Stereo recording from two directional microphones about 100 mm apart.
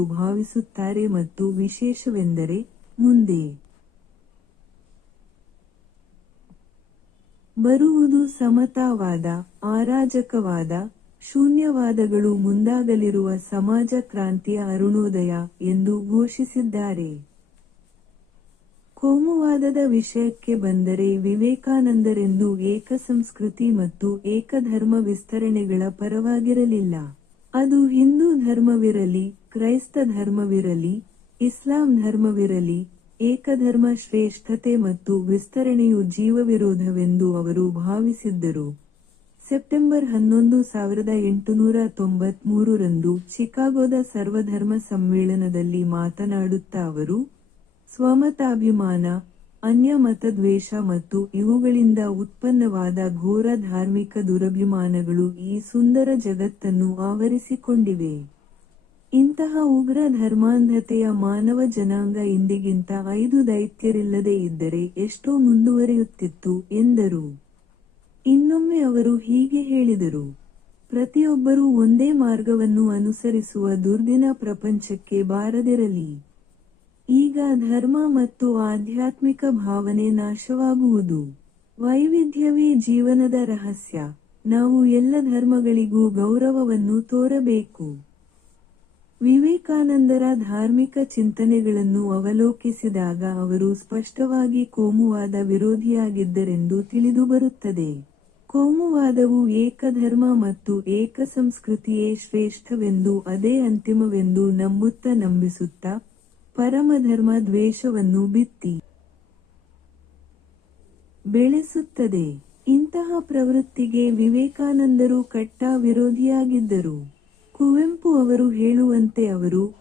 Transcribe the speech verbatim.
ಭಾವಿಸುತ್ತಾರೆ ಮತ್ತು ವಿಶೇಷವೆಂದರೆ ಮುಂದೆ ಬರುವುದು ಸಮತಾವಾದ, ಅರಾಜಕವಾದ, ಶೂನ್ಯವಾದಗಳು ಮುಂದಾಗಲಿರುವ ಸಮಾಜ ಕ್ರಾಂತಿಯ ಅರುಣೋದಯ ಎಂದು ಘೋಷಿಸಿದ್ದಾರೆ. ಕೋಮುವಾದದ ವಿಷಯಕ್ಕೆ ಬಂದರೆ ವಿವೇಕಾನಂದರೆಂದು ಏಕಸಂಸ್ಕೃತಿ ಮತ್ತು ಏಕಧರ್ಮ ವಿಸ್ತರಣೆಗಳ ಪರವಾಗಿರಲಿಲ್ಲ. ಅದು ಹಿಂದೂ ಧರ್ಮವಿರಲಿ, ಕ್ರೈಸ್ತ ಧರ್ಮವಿರಲಿ, ಇಸ್ಲಾಂ ಧರ್ಮವಿರಲಿ, ಏಕಧರ್ಮ ಶ್ರೇಷ್ಠತೆ ಮತ್ತು ವಿಸ್ತರಣೆಯು ಜೀವವಿರೋಧವೆಂದು ಅವರು ಭಾವಿಸಿದ್ದರು. ಸೆಪ್ಟೆಂಬರ್ ಹನ್ನೊಂದು ಸಾವಿರದ ಎಂಟುನೂರ ತೊಂಬತ್ಮೂರರಂದು ಚಿಕಾಗೋದ ಸರ್ವಧರ್ಮ ಸಮ್ಮೇಳನದಲ್ಲಿ ಮಾತನಾಡುತ್ತಾ ಅವರು ಸ್ವಮತಾಭಿಮಾನ, ಅನ್ಯ ಮತದ್ವೇಷ ಮತ್ತು ಇವುಗಳಿಂದ ಉತ್ಪನ್ನವಾದ ಘೋರ ಧಾರ್ಮಿಕ ದುರಭಿಮಾನಗಳು ಈ ಸುಂದರ ಜಗತ್ತನ್ನು ಆವರಿಸಿಕೊಂಡಿವೆ. ಇಂತಹ ಉಗ್ರ ಧರ್ಮಾಂಧತೆಯ ಮಾನವ ಜನಾಂಗ ಇಂದಿಗಿಂತ ಐದು ದೈತ್ಯರಿಲ್ಲದೆ ಇದ್ದರೆ ಎಷ್ಟೋ ಮುಂದುವರಿಯುತ್ತಿತ್ತು ಎಂದರು. ಇನ್ನೊಮ್ಮೆ ಅವರು ಹೀಗೆ ಹೇಳಿದರು, ಪ್ರತಿಯೊಬ್ಬರೂ ಒಂದೇ ಮಾರ್ಗವನ್ನು ಅನುಸರಿಸುವ ದುರ್ದಿನ ಪ್ರಪಂಚಕ್ಕೆ ಬಾರದಿರಲಿ. ಈಗ ಧರ್ಮ ಮತ್ತು ಆಧ್ಯಾತ್ಮಿಕ ಭಾವನೆ ನಾಶವಾಗುವುದು. ವೈವಿಧ್ಯವೇ ಜೀವನದ ರಹಸ್ಯ. ನಾವು ಎಲ್ಲ ಧರ್ಮಗಳಿಗೂ ಗೌರವವನ್ನು ತೋರಬೇಕು. ವಿವೇಕಾನಂದರ ಧಾರ್ಮಿಕ ಚಿಂತನೆಗಳನ್ನು ಅವಲೋಕಿಸಿದಾಗ ಅವರು ಸ್ಪಷ್ಟವಾಗಿ ಕೋಮುವಾದ ವಿರೋಧಿಯಾಗಿದ್ದರೆಂದು ತಿಳಿದುಬರುತ್ತದೆ. ಕೋಮುವಾದವು ಏಕಧರ್ಮ ಮತ್ತು ಏಕಸಂಸ್ಕೃತಿಯೇ ಶ್ರೇಷ್ಠವೆಂದು, ಅದೇ ಅಂತಿಮವೆಂದು ನಂಬುತ್ತಾ ನಂಬಿಸುತ್ತಾ ಪರಮಧರ್ಮ ದ್ವೇಷವನ್ನು ಬಿತ್ತಿ ಬೆಳೆಸುತ್ತದೆ. ಇಂತಹ ಪ್ರವೃತ್ತಿಗೆ ವಿವೇಕಾನಂದರು ಕಟ್ಟಾ ವಿರೋಧಿಯಾಗಿದ್ದರು. ಕುವೆಂಪು ಅವರು ಹೇಳುವಂತೆ ಅವರು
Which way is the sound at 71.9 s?
25° right (ahead or behind).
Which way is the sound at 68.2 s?
25° right (ahead or behind).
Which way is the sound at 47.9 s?
20° right (ahead or behind).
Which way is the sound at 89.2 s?
25° right (ahead or behind).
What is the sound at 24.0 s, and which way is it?
A woman's voice, 20° right (ahead or behind).